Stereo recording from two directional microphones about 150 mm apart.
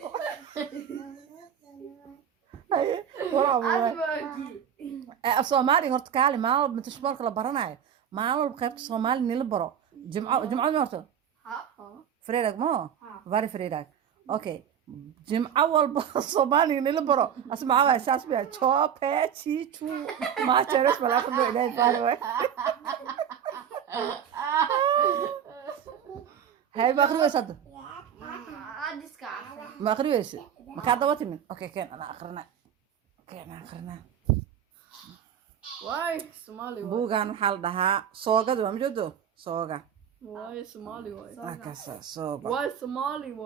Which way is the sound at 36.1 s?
10° right (ahead or behind).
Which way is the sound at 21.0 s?
35° right (ahead or behind).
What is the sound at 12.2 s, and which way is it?
Speech, 40° right (ahead or behind).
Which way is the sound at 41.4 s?
30° right (ahead or behind).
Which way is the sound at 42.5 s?
Centre (ahead or behind).